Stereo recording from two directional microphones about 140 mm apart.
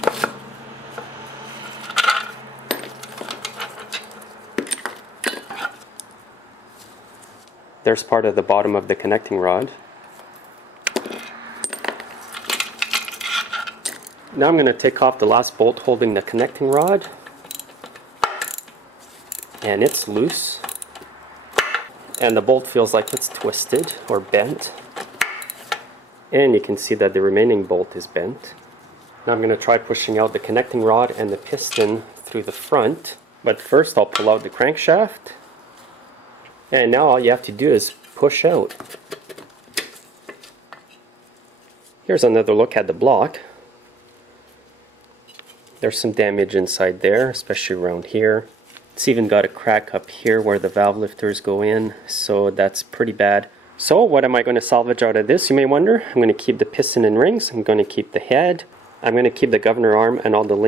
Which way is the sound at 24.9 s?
Centre (ahead or behind).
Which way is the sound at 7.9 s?
15° left (ahead or behind).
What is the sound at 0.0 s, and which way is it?
Chopping, 5° right (ahead or behind).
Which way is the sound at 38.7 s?
Centre (ahead or behind).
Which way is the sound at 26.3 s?
20° right (ahead or behind).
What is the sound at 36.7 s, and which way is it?
Speech, 25° right (ahead or behind).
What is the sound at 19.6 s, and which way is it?
Mechanisms, 25° right (ahead or behind).